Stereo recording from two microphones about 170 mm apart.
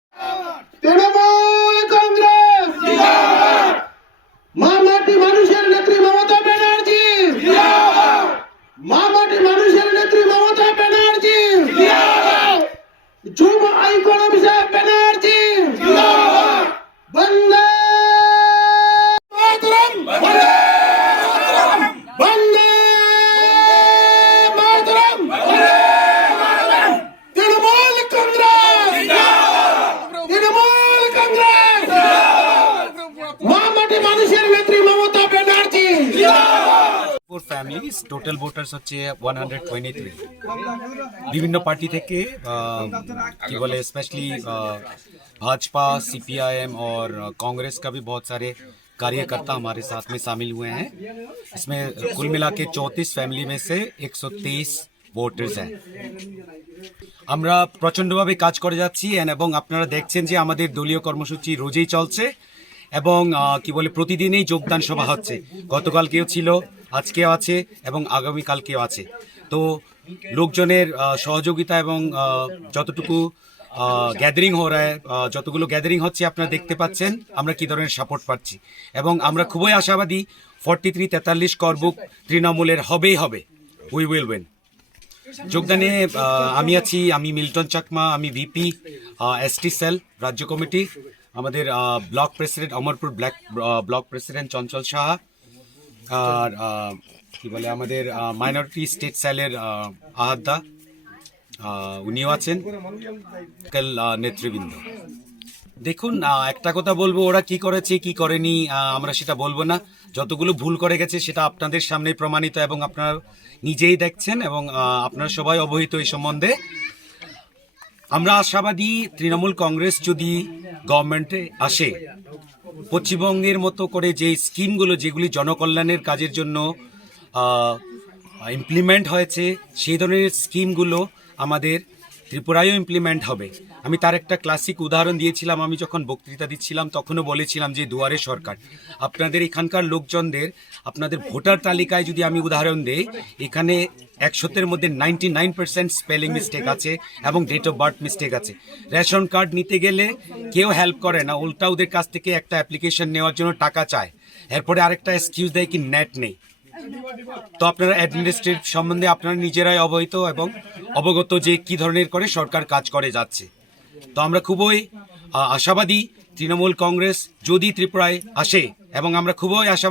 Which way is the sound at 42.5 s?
30° right (ahead or behind).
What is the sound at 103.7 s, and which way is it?
Speech, 40° right (ahead or behind).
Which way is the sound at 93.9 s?
10° right (ahead or behind).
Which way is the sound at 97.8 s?
45° right (ahead or behind).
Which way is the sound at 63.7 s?
35° right (ahead or behind).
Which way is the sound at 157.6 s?
35° right (ahead or behind).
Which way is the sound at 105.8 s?
35° right (ahead or behind).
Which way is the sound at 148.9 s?
35° right (ahead or behind).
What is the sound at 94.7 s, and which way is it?
Speech, 35° right (ahead or behind).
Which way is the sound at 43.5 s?
30° right (ahead or behind).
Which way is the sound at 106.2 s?
30° right (ahead or behind).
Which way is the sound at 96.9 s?
10° right (ahead or behind).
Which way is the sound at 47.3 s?
35° right (ahead or behind).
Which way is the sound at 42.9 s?
55° right (ahead or behind).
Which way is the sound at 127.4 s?
35° right (ahead or behind).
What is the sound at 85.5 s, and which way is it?
Speech, 35° right (ahead or behind).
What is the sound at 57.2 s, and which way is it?
Speech, 30° right (ahead or behind).